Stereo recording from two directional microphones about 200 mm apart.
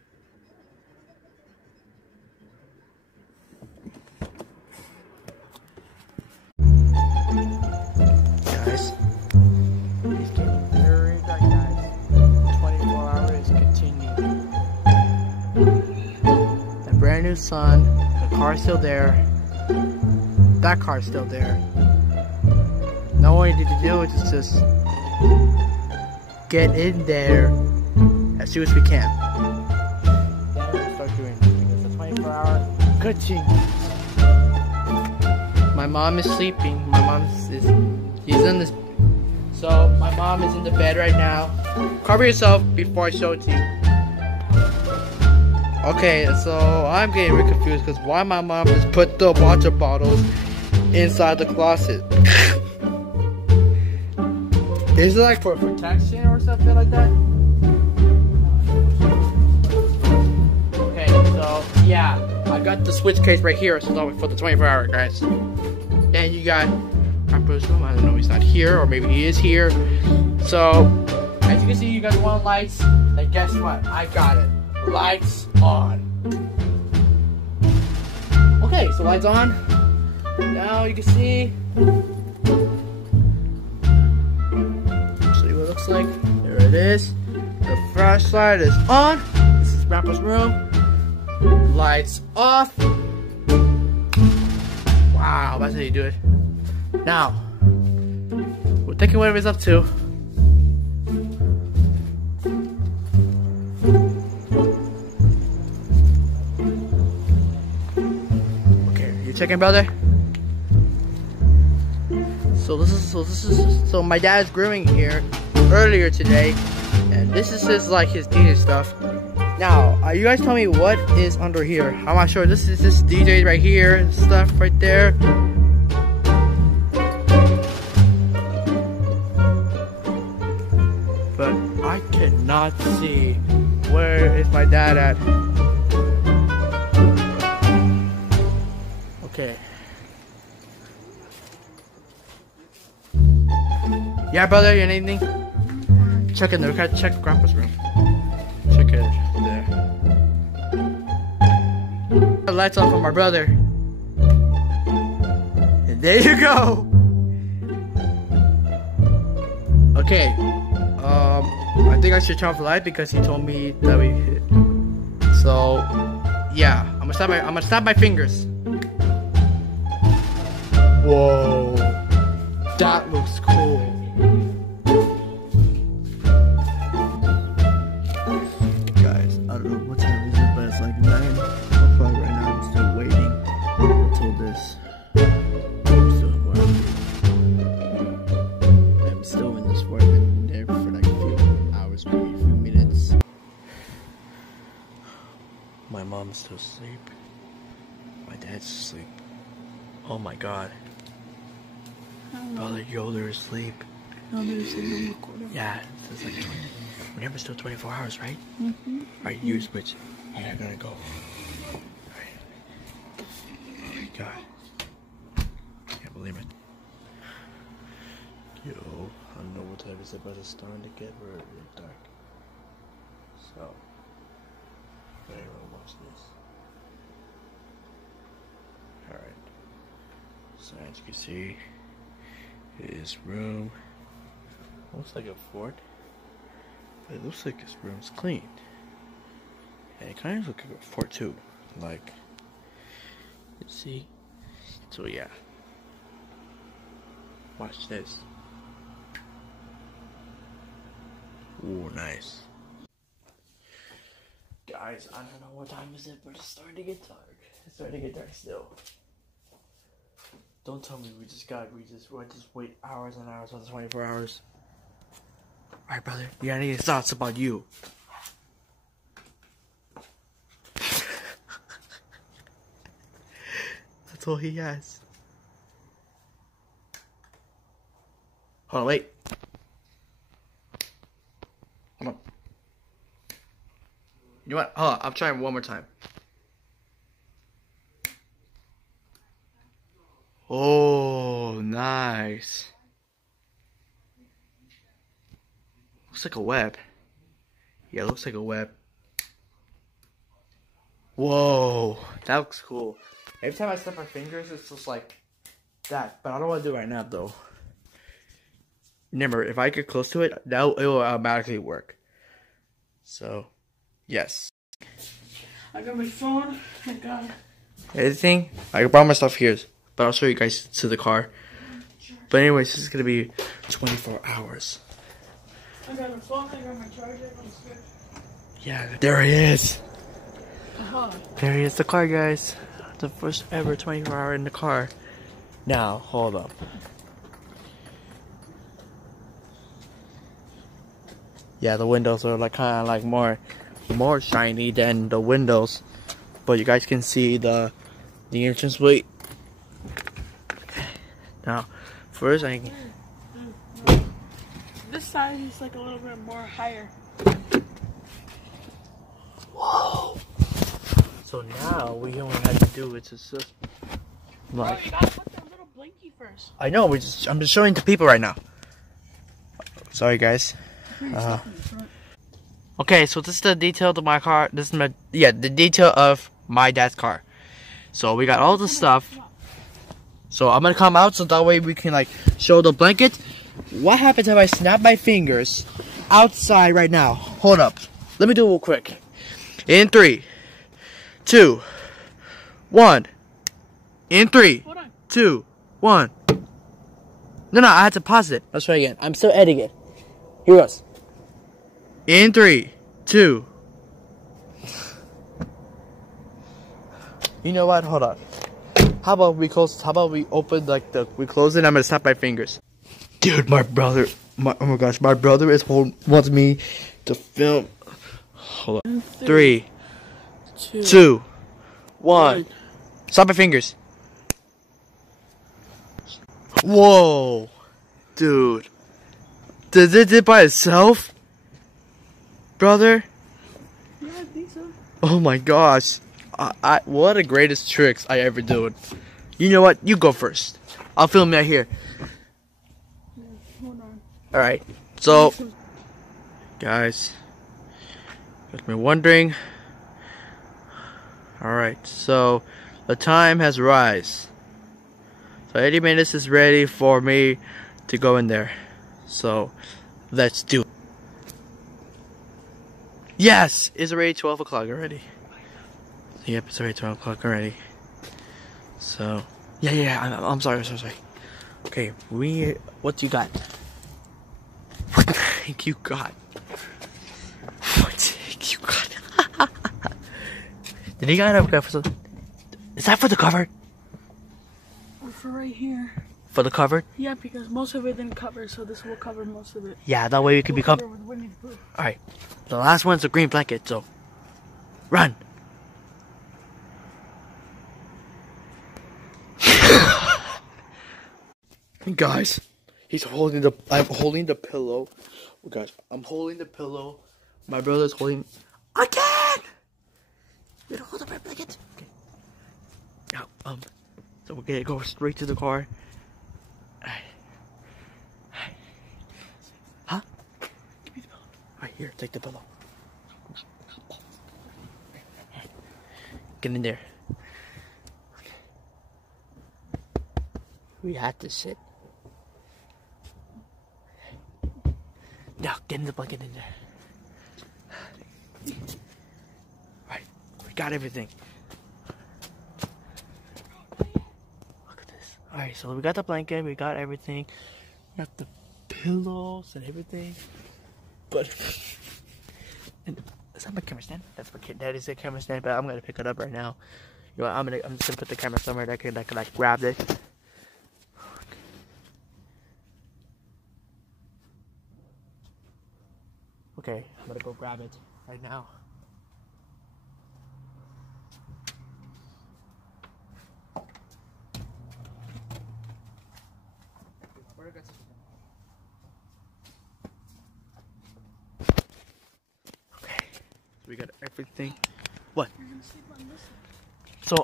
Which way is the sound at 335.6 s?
20° left (ahead or behind).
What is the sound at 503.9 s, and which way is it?
Speech, 10° right (ahead or behind).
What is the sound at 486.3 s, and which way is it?
Speech, 5° right (ahead or behind).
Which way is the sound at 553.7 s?
5° right (ahead or behind).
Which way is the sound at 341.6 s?
15° left (ahead or behind).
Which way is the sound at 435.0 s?
5° right (ahead or behind).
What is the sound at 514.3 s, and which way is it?
Speech, centre (ahead or behind).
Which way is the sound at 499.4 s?
Centre (ahead or behind).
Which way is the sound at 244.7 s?
Centre (ahead or behind).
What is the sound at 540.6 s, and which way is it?
Speech, centre (ahead or behind).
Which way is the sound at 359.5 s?
20° left (ahead or behind).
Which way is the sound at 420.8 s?
Centre (ahead or behind).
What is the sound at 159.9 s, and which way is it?
Speech, 25° left (ahead or behind).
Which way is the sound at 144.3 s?
5° right (ahead or behind).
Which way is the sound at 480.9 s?
5° right (ahead or behind).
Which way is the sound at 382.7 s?
10° right (ahead or behind).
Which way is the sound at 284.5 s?
5° left (ahead or behind).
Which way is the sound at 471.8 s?
10° right (ahead or behind).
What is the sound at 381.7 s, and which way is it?
Speech, 15° right (ahead or behind).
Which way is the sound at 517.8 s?
5° right (ahead or behind).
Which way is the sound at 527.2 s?
15° right (ahead or behind).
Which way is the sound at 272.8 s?
Centre (ahead or behind).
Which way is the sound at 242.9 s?
5° left (ahead or behind).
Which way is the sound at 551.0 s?
30° right (ahead or behind).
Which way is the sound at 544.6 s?
10° left (ahead or behind).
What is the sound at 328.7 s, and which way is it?
Speech, 5° left (ahead or behind).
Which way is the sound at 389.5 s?
5° right (ahead or behind).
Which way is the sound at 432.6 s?
5° right (ahead or behind).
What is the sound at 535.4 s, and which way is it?
Speech, 5° right (ahead or behind).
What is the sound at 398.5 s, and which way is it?
Speech, 25° right (ahead or behind).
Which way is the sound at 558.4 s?
20° left (ahead or behind).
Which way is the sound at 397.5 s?
5° right (ahead or behind).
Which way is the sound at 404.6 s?
5° right (ahead or behind).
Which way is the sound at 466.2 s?
Centre (ahead or behind).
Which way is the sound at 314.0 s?
5° right (ahead or behind).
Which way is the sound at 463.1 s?
5° right (ahead or behind).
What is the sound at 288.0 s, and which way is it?
Finger snapping, 40° left (ahead or behind).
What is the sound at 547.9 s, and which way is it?
Speech, 50° right (ahead or behind).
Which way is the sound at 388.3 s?
15° left (ahead or behind).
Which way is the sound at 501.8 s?
15° right (ahead or behind).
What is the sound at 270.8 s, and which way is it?
Sneeze, centre (ahead or behind).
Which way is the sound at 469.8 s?
5° left (ahead or behind).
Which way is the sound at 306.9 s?
25° right (ahead or behind).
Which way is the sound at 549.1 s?
30° right (ahead or behind).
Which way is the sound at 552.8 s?
15° right (ahead or behind).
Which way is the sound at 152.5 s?
10° right (ahead or behind).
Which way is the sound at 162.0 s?
15° left (ahead or behind).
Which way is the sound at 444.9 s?
Centre (ahead or behind).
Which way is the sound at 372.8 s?
5° right (ahead or behind).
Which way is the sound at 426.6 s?
Centre (ahead or behind).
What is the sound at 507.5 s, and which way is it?
Speech, 45° right (ahead or behind).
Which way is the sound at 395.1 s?
10° right (ahead or behind).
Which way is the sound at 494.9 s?
5° right (ahead or behind).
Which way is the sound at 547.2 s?
25° right (ahead or behind).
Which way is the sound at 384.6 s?
65° right (ahead or behind).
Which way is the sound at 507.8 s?
25° right (ahead or behind).